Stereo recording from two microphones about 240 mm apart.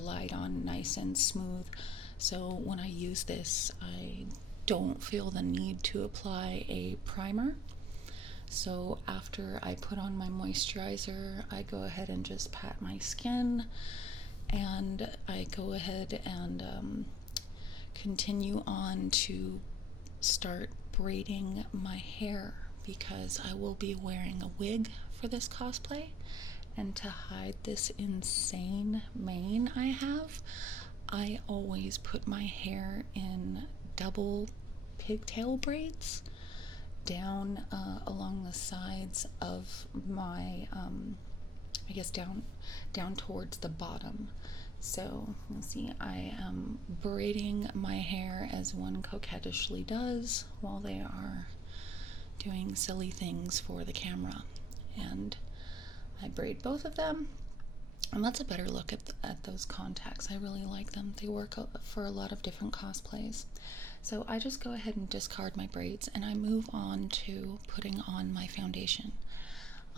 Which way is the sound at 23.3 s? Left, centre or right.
Right.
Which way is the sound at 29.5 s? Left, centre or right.
Right.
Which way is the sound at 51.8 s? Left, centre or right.
Right.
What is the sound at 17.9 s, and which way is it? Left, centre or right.
Speech, centre.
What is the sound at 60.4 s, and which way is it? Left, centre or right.
Speech, left.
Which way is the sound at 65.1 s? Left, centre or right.
Right.